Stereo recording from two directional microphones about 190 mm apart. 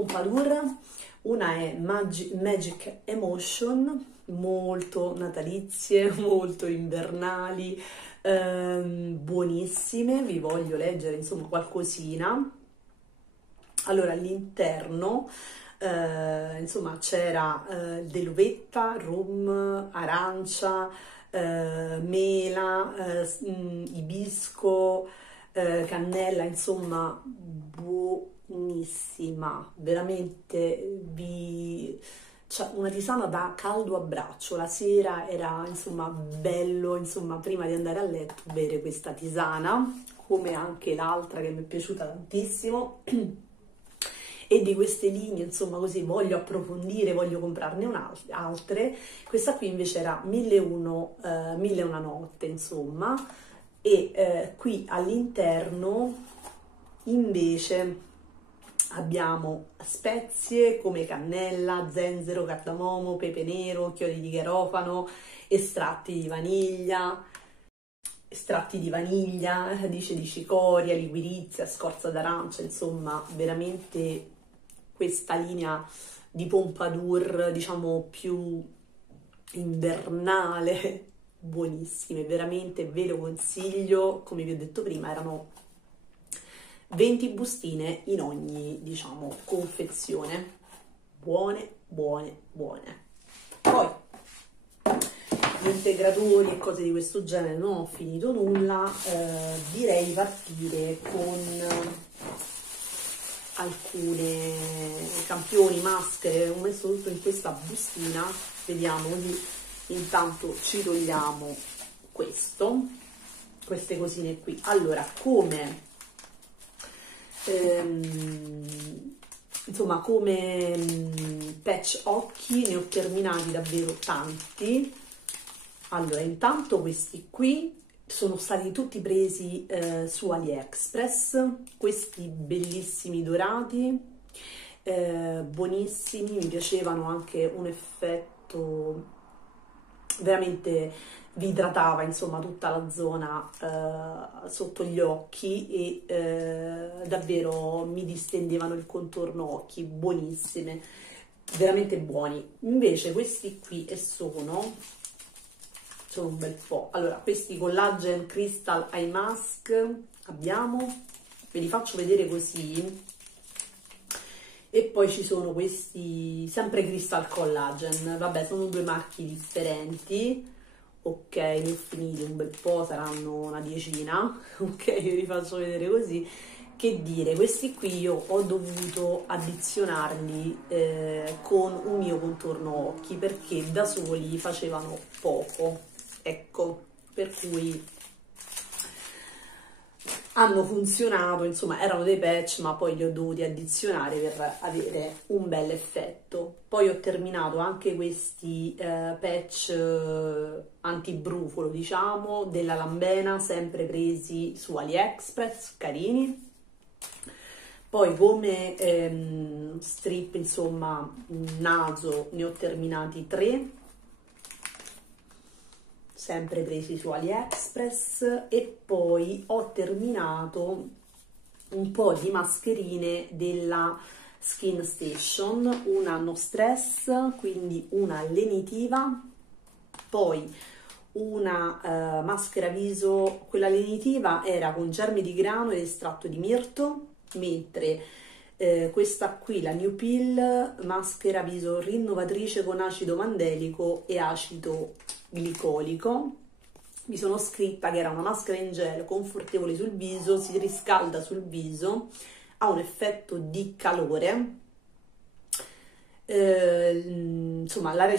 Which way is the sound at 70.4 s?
10° left (ahead or behind).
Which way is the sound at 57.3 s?
5° left (ahead or behind).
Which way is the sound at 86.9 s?
Centre (ahead or behind).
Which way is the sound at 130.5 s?
Centre (ahead or behind).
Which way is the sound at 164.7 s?
10° left (ahead or behind).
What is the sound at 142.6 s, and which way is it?
Speech, 5° left (ahead or behind).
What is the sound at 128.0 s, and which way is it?
Speech, centre (ahead or behind).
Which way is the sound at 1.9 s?
5° left (ahead or behind).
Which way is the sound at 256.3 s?
Centre (ahead or behind).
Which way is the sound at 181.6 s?
Centre (ahead or behind).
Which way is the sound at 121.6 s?
5° left (ahead or behind).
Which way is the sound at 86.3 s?
Centre (ahead or behind).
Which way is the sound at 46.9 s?
5° left (ahead or behind).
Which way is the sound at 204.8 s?
Centre (ahead or behind).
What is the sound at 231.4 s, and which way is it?
Speech, centre (ahead or behind).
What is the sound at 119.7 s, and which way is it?
Speech, centre (ahead or behind).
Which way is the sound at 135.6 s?
Centre (ahead or behind).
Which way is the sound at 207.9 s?
10° left (ahead or behind).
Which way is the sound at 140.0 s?
5° left (ahead or behind).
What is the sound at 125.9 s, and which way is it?
A woman's voice, 5° left (ahead or behind).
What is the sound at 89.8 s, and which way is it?
Speech, 5° left (ahead or behind).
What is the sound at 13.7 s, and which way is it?
Speech, centre (ahead or behind).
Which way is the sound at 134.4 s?
Centre (ahead or behind).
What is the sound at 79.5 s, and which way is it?
Speech, centre (ahead or behind).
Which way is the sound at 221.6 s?
15° left (ahead or behind).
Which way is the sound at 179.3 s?
Centre (ahead or behind).